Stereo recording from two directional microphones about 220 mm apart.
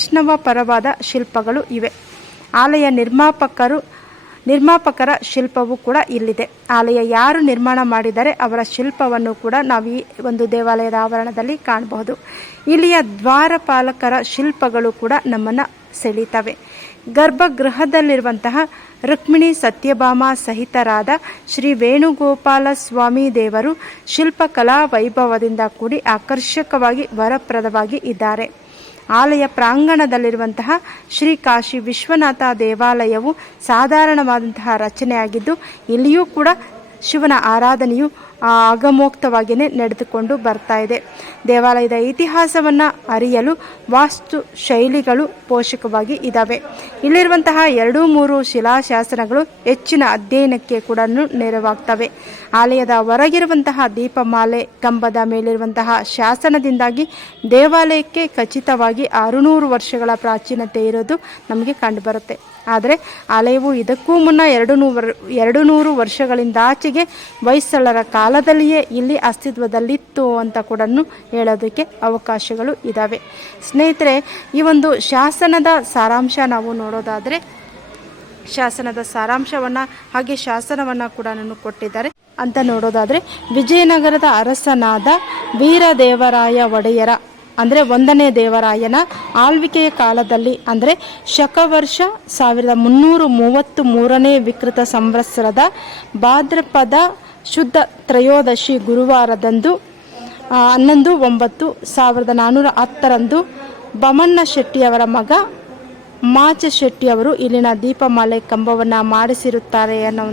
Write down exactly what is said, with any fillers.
ವೈಷ್ಣವ ಪರವಾದ ಶಿಲ್ಪಗಳು ಇವೆ. ಆಲಯ ನಿರ್ಮಾಪಕರು ನಿರ್ಮಾಪಕರ ಶಿಲ್ಪವೂ ಕೂಡ ಇಲ್ಲಿದೆ. ಆಲಯ ಯಾರು ನಿರ್ಮಾಣ ಮಾಡಿದರೆ ಅವರ ಶಿಲ್ಪವನ್ನು ಕೂಡ ನಾವು ಈ ಒಂದು ದೇವಾಲಯದ ಆವರಣದಲ್ಲಿ ಕಾಣಬಹುದು. ಇಲ್ಲಿಯ ದ್ವಾರಪಾಲಕರ ಶಿಲ್ಪಗಳು ಕೂಡ ನಮ್ಮನ್ನು ಸೆಳೀತವೆ. ಗರ್ಭಗೃಹದಲ್ಲಿರುವಂತಹ ರುಕ್ಮಿಣಿ ಸತ್ಯಭಾಮ ಸಹಿತರಾದ ಶ್ರೀ ವೇಣುಗೋಪಾಲ ಸ್ವಾಮಿ ದೇವರು ಶಿಲ್ಪಕಲಾ ವೈಭವದಿಂದ ಕೂಡಿ ಆಕರ್ಷಕವಾಗಿ ವರಪ್ರದವಾಗಿ ಇದ್ದಾರೆ. ಆಲಯ ಪ್ರಾಂಗಣದಲ್ಲಿರುವಂತಹ ಶ್ರೀ ಕಾಶಿ ವಿಶ್ವನಾಥ ದೇವಾಲಯವು ಸಾಧಾರಣವಾದಂತಹ ರಚನೆಯಾಗಿದ್ದು, ಇಲ್ಲಿಯೂ ಕೂಡ ಶಿವನ ಆರಾಧನೆಯು ಆಗಮೋಕ್ತವಾಗಿಯೇ ನಡೆದುಕೊಂಡು ಬರ್ತಾ ಇದೆ. ದೇವಾಲಯದ ಇತಿಹಾಸವನ್ನು ಅರಿಯಲು ವಾಸ್ತು ಶೈಲಿಗಳು ಪೋಷಕವಾಗಿ ಇದ್ದಾವೆ. ಇಲ್ಲಿರುವಂತಹ ಎರಡು ಮೂರು ಶಿಲಾಶಾಸನಗಳು ಹೆಚ್ಚಿನ ಅಧ್ಯಯನಕ್ಕೆ ಕೂಡ ನೆರವಾಗ್ತವೆ. ಆಲಯದ ಹೊರಗಿರುವಂತಹ ದೀಪಮಾಲೆ ಕಂಬದ ಮೇಲಿರುವಂತಹ ಶಾಸನದಿಂದಾಗಿ ದೇವಾಲಯಕ್ಕೆ ಖಚಿತವಾಗಿ ಆರುನೂರು ವರ್ಷಗಳ ಪ್ರಾಚೀನತೆ ಇರೋದು ನಮಗೆ ಕಂಡುಬರುತ್ತೆ. ಆದರೆ ಆಲಯವು ಇದಕ್ಕೂ ಮುನ್ನ ಎರಡು ನೂರು ಎರಡು ನೂರು ವರ್ಷಗಳಿಂದಾಚೆಗೆ ಹೊಯ್ಸಳರ ಕಾಲದಲ್ಲಿಯೇ ಇಲ್ಲಿ ಅಸ್ತಿತ್ವದಲ್ಲಿತ್ತು ಅಂತ ಕೂಡ ಹೇಳೋದಕ್ಕೆ ಅವಕಾಶಗಳು ಇದ್ದಾವೆ. ಸ್ನೇಹಿತರೆ, ಈ ಒಂದು ಶಾಸನದ ಸಾರಾಂಶ ನಾವು ನೋಡೋದಾದರೆ, ಶಾಸನದ ಸಾರಾಂಶವನ್ನು ಹಾಗೆ ಶಾಸನವನ್ನು ಕೂಡ ಕೊಟ್ಟಿದ್ದಾರೆ ಅಂತ ನೋಡೋದಾದರೆ, ವಿಜಯನಗರದ ಅರಸನಾದ ವೀರದೇವರಾಯ ಒಡೆಯರ ಅಂದರೆ ಒಂದನೇ ದೇವರಾಯನ ಆಳ್ವಿಕೆಯ ಕಾಲದಲ್ಲಿ ಅಂದರೆ ಶಕವರ್ಷ ಸಾವಿರದ ಮುನ್ನೂರ ಮೂವತ್ತು ಮೂರನೇ ವಿಕೃತ ಸಂವತ್ಸರದ ಭಾದ್ರಪದ ಶುದ್ಧ ತ್ರಯೋದಶಿ ಗುರುವಾರದಂದು ಹನ್ನೊಂದು ಒಂಬತ್ತು ಸಾವಿರದ ನಾನ್ನೂರ ಹತ್ತರಂದು ಬಮಣ್ಣ ಶೆಟ್ಟಿಯವರ ಮಗ ಮಾಚ ಶೆಟ್ಟಿಯವರು ಇಲ್ಲಿನ ದೀಪಮಾಲೆ ಕಂಬವನ್ನು ಮಾಡಿಸಿರುತ್ತಾರೆ ಅನ್ನೋ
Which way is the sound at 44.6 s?
10° left (ahead or behind).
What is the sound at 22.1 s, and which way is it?
Speech, 15° left (ahead or behind).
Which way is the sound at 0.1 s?
15° left (ahead or behind).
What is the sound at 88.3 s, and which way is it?
A woman's voice, 25° left (ahead or behind).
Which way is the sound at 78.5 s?
Centre (ahead or behind).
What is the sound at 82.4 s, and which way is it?
A woman's voice, 15° left (ahead or behind).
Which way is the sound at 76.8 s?
Centre (ahead or behind).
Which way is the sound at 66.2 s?
10° left (ahead or behind).